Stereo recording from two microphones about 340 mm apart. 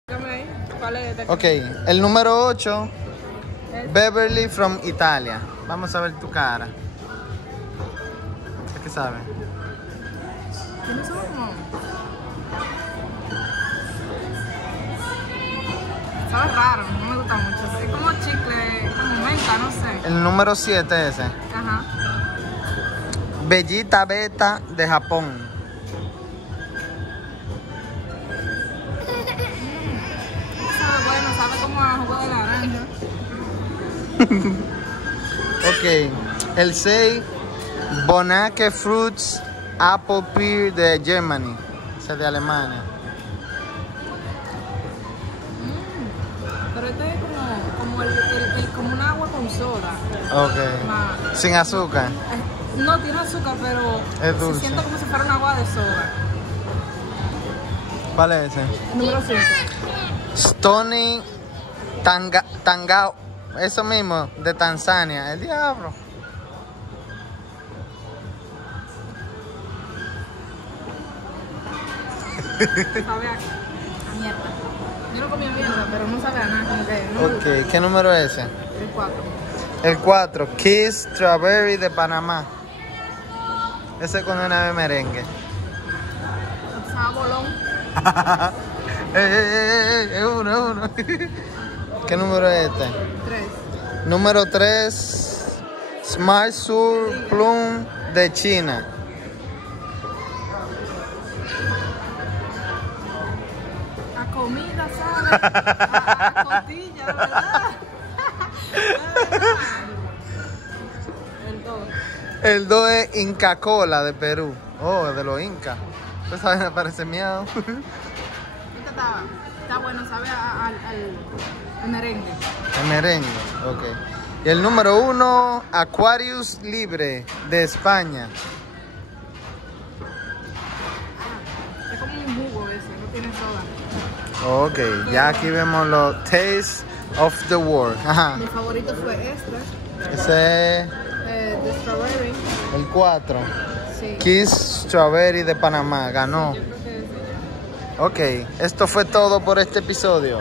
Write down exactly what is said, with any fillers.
Ok, el número ocho. Beverly from Italia. Vamos a ver tu cara. ¿Qué sabe? ¿Quiénes son? Sabe raro, no me gusta mucho. Es como chicle, como menta, no sé. El número siete ese. Ajá. Bellita Beta de Japón. Sabe bueno, sabe como a jugo de naranja. Ok, el seis, Bonake Fruits Apple Pear de Germany, o sea, de Alemania. Mm, pero este es como, como, el, el, el, como un agua con soda. Ok, más, sin azúcar. No tiene azúcar, pero es dulce. Se siente como si fuera un agua de soda. ¿Cuál es ese? El número cinco. Stony Tanga, Tangao. Eso mismo, de Tanzania. El diablo. Sabe a, a mierda. Yo no comí mierda, pero no sabe a nada. Como que no. Ok, ¿qué número es ese? El cuatro. El cuatro, Kiss Strawberry de Panamá. Ese con una de merengue. Sabe bolón. ey, ey, ey, ey, es uno, es uno. ¿Qué número es este? tres. Número tres, Smart Sur Plum de China. A comida, ¿sabes? A, a costilla, ¿verdad? El dos. El dos es Inca Cola de Perú. Oh, de los incas. Pues saben, me parece miado. Este está, está bueno, sabe a, a, al... El merengue. El merengue, ok. Y el número uno, Aquarius Libre, de España. Ah, es como un jugo ese, no tiene soda. Ok, ya aquí vemos los Taste of the World. Ajá. Mi favorito fue este. Ese es... Eh, de Strawberry. El cuatro. Sí. Kiss Strawberry de Panamá, ganó. Sí, yo creo que sí. Ok, esto fue todo por este episodio.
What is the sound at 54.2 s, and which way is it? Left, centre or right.
Speech, centre.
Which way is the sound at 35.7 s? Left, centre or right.
Centre.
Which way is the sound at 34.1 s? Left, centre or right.
Centre.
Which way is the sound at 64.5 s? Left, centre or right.
Centre.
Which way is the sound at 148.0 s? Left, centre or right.
Centre.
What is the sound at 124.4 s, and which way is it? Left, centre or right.
Speech, centre.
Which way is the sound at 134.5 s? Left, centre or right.
Centre.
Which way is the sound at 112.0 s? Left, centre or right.
Centre.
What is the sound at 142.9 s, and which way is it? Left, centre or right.
Speech, left.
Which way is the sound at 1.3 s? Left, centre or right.
Centre.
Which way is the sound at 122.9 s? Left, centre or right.
Centre.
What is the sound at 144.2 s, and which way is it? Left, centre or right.
Speech, centre.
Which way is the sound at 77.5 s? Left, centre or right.
Centre.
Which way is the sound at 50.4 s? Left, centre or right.
Centre.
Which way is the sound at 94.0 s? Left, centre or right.
Centre.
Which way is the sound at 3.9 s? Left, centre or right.
Centre.